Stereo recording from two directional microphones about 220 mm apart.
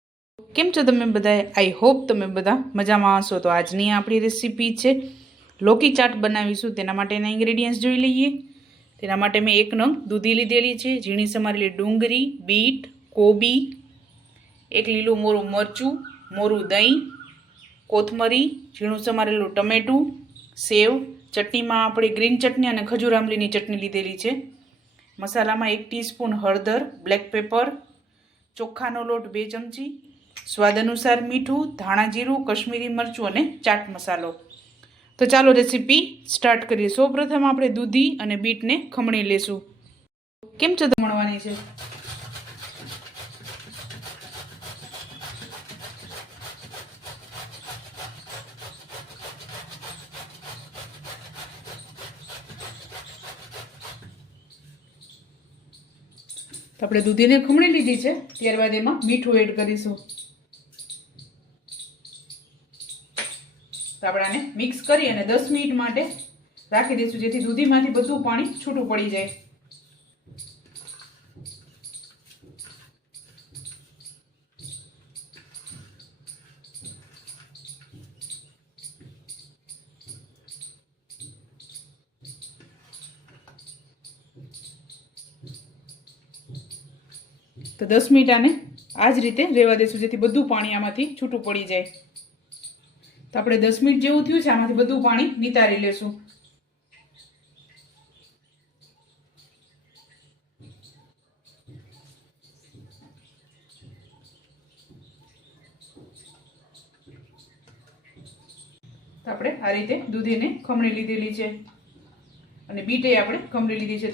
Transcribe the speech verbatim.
કેમ છો તમે બધા? આઈ હોપ તમે બધા મજામાં હશો। તો આજની આપણી રેસીપી છે લોકી ચાટ બનાવીશું। તેના માટેના ઇન્ગ્રેડિયન્ટ્સ જોઈ લઈએ। તેના માટે મેં એક નંગ દૂધી લીધેલી છે, ઝીણી સમારેલી ડુંગળી, બીટ, કોબી, એક લીલું મોરું મરચું, મોરું દહીં, કોથમરી, ઝીણું સમારેલું ટમેટું, સેવ, ચટણીમાં આપણે ગ્રીન ચટણી અને ખજૂર આંબલીની ચટણી લીધેલી છે। મસાલામાં એક ટીસ્પૂન હળદર, બ્લેક પેપર, ચોખાનો લોટ બે ચમચી, સ્વાદ અનુસાર મીઠું, ધાણા જીરું, કશ્મીરી મરચું અને ચાટ મસાલો। તો ચાલો રેસીપી સ્ટાર્ટ કરીએ। સૌપ્રથમ આપણે દૂધી અને બીટને ખમણી લેશું। કેમ છો ખમણવાની છે? તો આપણે દૂધીને ખમણી લીધી છે, ત્યારબાદ એમાં મીઠું એડ કરીશું। તો આપણે આને મિક્સ કરી અને દસ મિનિટ માટે રાખી દઈશું, જેથી દૂધીમાંથી બધું પાણી છૂટું પડી જાય। તો દસ મિનિટ આને આ જ રીતે રહેવા દઈશું, જેથી બધું પાણી આમાંથી છૂટું પડી જાય। તો આપણે દસ મિનિટ જેવું થયું છે, આમાંથી બધું પાણી નિતારી લેશું। તો આપણે આ રીતે દૂધીને ખમણી લીધેલી છે અને બીટે આપણે ખમણી લીધી છે।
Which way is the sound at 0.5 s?
5° left (ahead or behind).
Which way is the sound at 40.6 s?
Centre (ahead or behind).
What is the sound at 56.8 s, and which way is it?
A woman's voice, 40° left (ahead or behind).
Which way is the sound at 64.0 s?
45° left (ahead or behind).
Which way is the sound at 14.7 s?
5° right (ahead or behind).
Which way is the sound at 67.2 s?
45° left (ahead or behind).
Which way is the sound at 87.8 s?
35° left (ahead or behind).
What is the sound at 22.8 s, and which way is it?
A woman's voice, centre (ahead or behind).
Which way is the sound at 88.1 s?
20° left (ahead or behind).